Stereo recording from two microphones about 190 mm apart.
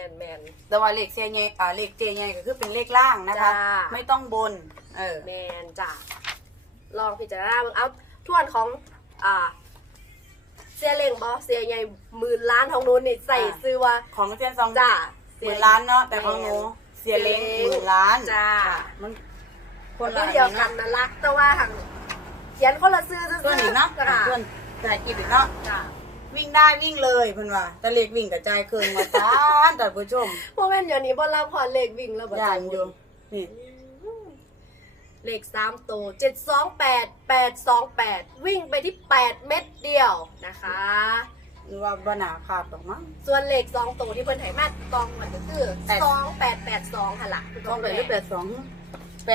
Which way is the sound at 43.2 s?
15° left (ahead or behind).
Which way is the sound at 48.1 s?
20° right (ahead or behind).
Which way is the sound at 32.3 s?
15° right (ahead or behind).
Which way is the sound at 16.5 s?
15° right (ahead or behind).